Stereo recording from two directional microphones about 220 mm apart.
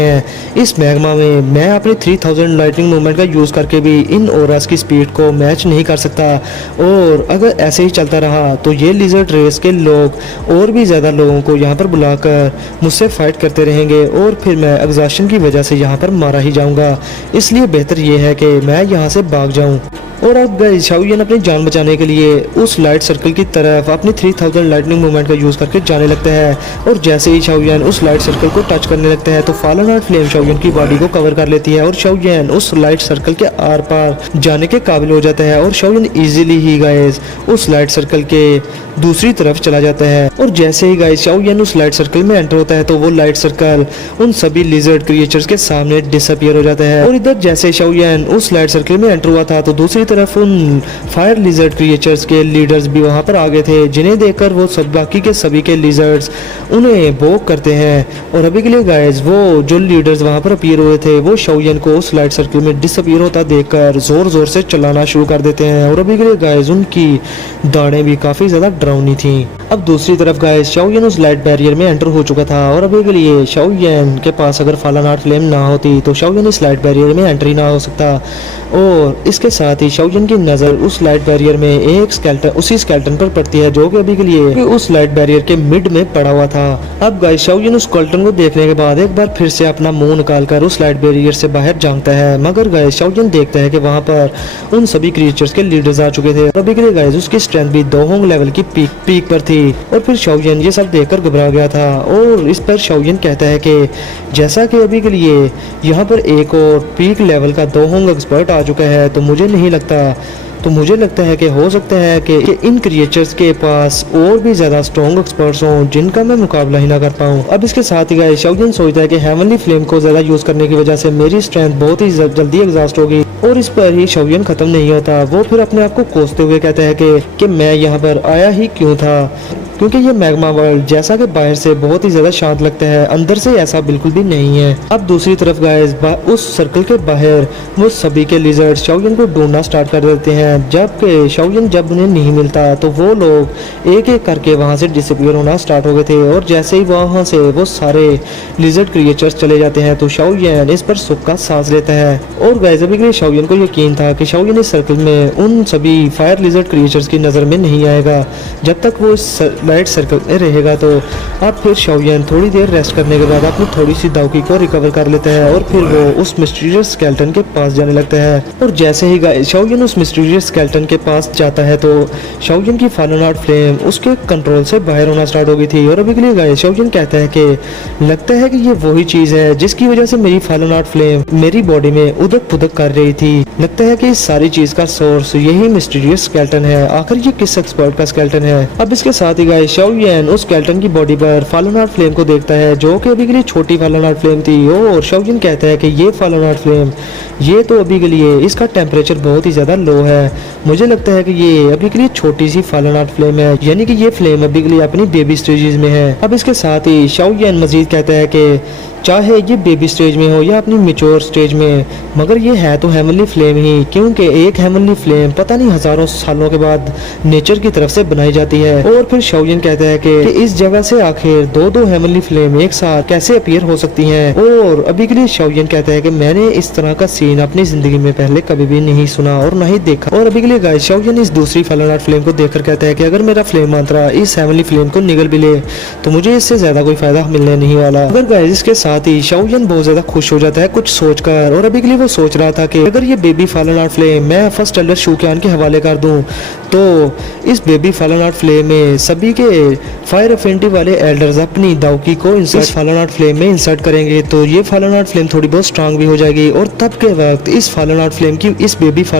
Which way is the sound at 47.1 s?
35° left (ahead or behind).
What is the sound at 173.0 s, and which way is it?
Speech, 35° left (ahead or behind).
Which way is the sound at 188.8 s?
30° left (ahead or behind).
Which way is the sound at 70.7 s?
30° left (ahead or behind).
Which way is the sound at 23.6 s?
35° left (ahead or behind).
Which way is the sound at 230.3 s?
40° left (ahead or behind).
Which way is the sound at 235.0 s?
40° left (ahead or behind).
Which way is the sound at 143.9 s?
35° left (ahead or behind).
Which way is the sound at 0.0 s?
40° left (ahead or behind).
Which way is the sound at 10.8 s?
35° left (ahead or behind).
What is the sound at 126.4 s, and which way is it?
Speech, 35° left (ahead or behind).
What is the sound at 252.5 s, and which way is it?
Speech, 35° left (ahead or behind).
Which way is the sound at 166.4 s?
35° left (ahead or behind).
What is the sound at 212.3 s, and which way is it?
Speech, 35° left (ahead or behind).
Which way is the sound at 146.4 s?
30° left (ahead or behind).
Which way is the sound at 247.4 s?
35° left (ahead or behind).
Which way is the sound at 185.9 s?
35° left (ahead or behind).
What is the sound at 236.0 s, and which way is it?
Speech, 35° left (ahead or behind).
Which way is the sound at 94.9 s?
35° left (ahead or behind).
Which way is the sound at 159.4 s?
35° left (ahead or behind).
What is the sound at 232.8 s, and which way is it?
Speech, 40° left (ahead or behind).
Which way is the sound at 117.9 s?
35° left (ahead or behind).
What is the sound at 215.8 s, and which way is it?
Speech, 35° left (ahead or behind).